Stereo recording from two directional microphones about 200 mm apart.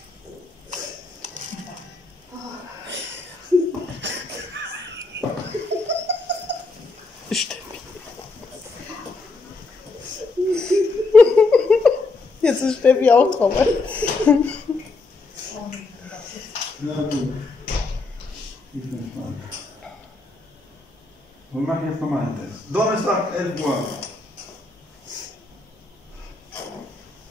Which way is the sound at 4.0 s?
65° right (ahead or behind).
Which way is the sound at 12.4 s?
5° left (ahead or behind).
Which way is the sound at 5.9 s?
65° right (ahead or behind).